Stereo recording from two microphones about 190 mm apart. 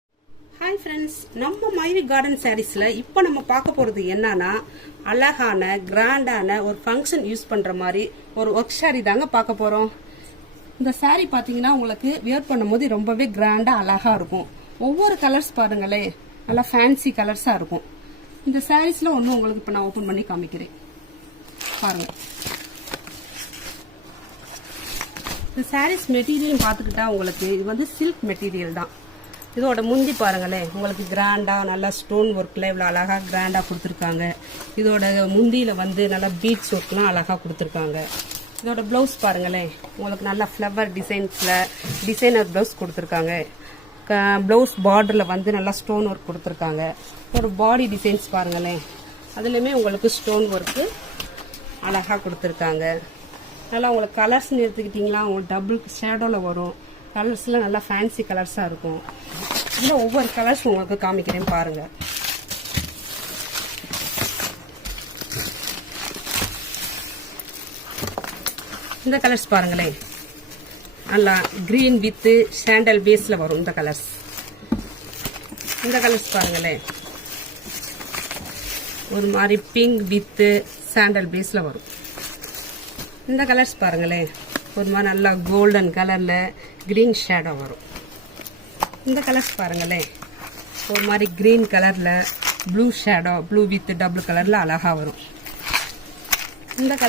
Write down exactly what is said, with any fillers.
Hi friends, நம்ம Mayuri garden சாரீஸ்ல இப்போ நம்ம பார்க்க போறது என்னன்னா அழகான கிராண்டான ஒரு ஃபங்க்ஷன் யூஸ் பண்ற மாதிரி ஒரு ஒர்க் சாரி தாங்க பார்க்க போறோம். இந்த சாரி பாத்தீங்கன்னா உங்களுக்கு வியர் பண்ணும்போது ரொம்பவே கிராண்டா அழகா இருக்கும். ஒவ்வொரு கலர்ஸ் பாருங்களே, நல்லா ஃபேன்சி கலர்ஸா இருக்கும். இந்த சாரீஸ்ல ஒன்னும் உங்களுக்கு இப்ப நான் ஓபன் பண்ணி காமிக்கிறேன் பாருங்க. இந்த சாரீஸ் மெட்டீரியல் பாத்துக்கிட்டா உங்களுக்கு இது வந்து சில்க் மெட்டீரியல் தான். இதோட முந்தி பாருங்களேன், உங்களுக்கு கிராண்டா நல்லா ஸ்டோன் ஒர்க்ல இவ்வளவு அழகா கிராண்டா கொடுத்துருக்காங்க. இதோட முந்தியில வந்து நல்லா பீட்ஸ் ஒர்க்லாம் அழகா கொடுத்துருக்காங்க. இதோட பிளவுஸ் பாருங்களேன், உங்களுக்கு நல்லா ஃபிளவர் டிசைன்ஸ்ல டிசைனர் பிளவுஸ் கொடுத்துருக்காங்க. பிளவுஸ் பார்டர்ல வந்து நல்லா ஸ்டோன் ஒர்க் கொடுத்துருக்காங்க. ஒரு பாடி டிசைன்ஸ் பாருங்களேன், அதுலயுமே உங்களுக்கு ஸ்டோன் ஒர்க்கு அழகா கொடுத்துருக்காங்க. நல்லா உங்களுக்கு கலர்ஸ் எடுத்துக்கிட்டீங்களா, உங்களுக்கு டபுள் ஷேடோல வரும். கலர்ஸ்ல நல்லா ஃபேன்சி கலர்ஸா இருக்கும். இதுல ஒவ்வொரு கலர்ஸ் உங்களுக்கு காமிக்கிறேன் பாருங்க. இந்த கலர்ஸ் பாருங்களேன், நல்லா கிரீன் வித் சாண்டல் பேஸ்ல வரும் இந்த கலர்ஸ். இந்த கலர்ஸ் பாருங்களேன், ஒரு மாதிரி பிங்க் வித் சாண்டல் பேஸ்ல வரும். இந்த கலர்ஸ் பாருங்களேன், ஒரு மாதிரி நல்லா கோல்டன் கலர்ல கிரீன் ஷேடோ வரும். இந்த கலர்ஸ் பாருங்களேன், ஒரு மாதிரி கிரீன் கலர்ல blue shadow blue with double கலர்ல அழகா வரும். இந்த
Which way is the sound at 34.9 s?
50° right (ahead or behind).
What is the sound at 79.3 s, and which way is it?
Speech, 60° right (ahead or behind).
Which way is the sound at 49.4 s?
25° right (ahead or behind).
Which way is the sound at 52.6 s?
55° right (ahead or behind).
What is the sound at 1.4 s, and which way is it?
A woman's voice, 55° right (ahead or behind).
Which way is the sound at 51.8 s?
35° right (ahead or behind).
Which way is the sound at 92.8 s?
60° right (ahead or behind).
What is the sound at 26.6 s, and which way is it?
Speech, 25° right (ahead or behind).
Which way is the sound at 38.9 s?
35° right (ahead or behind).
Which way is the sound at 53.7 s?
40° right (ahead or behind).